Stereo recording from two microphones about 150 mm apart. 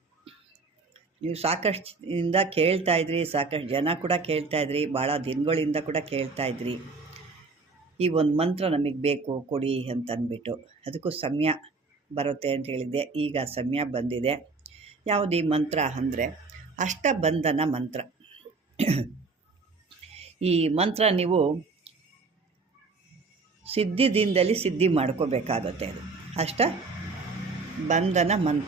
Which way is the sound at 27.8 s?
50° right (ahead or behind).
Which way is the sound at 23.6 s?
40° right (ahead or behind).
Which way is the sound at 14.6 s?
40° right (ahead or behind).